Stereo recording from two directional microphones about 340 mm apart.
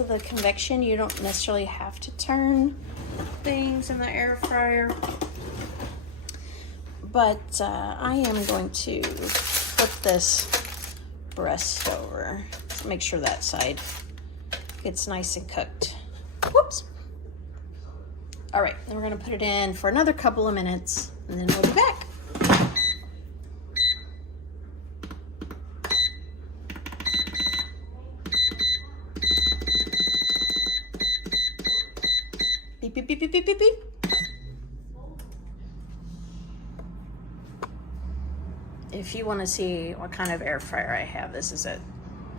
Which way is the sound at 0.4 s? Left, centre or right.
Centre.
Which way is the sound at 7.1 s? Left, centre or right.
Centre.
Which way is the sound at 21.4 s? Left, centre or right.
Centre.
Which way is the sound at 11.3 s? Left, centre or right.
Centre.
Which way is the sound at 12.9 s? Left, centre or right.
Centre.